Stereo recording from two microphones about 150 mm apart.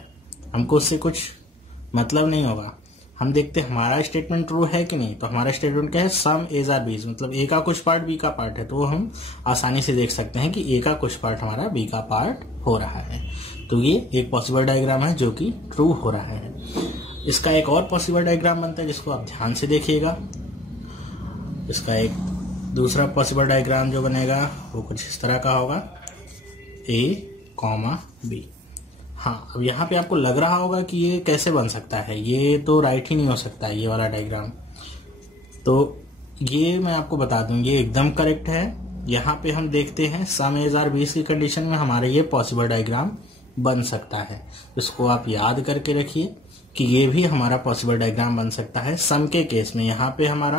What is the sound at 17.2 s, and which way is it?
Speech, 40° left (ahead or behind).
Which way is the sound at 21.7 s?
50° left (ahead or behind).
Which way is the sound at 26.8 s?
45° left (ahead or behind).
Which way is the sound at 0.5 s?
40° left (ahead or behind).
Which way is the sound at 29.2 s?
40° left (ahead or behind).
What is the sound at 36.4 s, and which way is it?
Speech, 40° left (ahead or behind).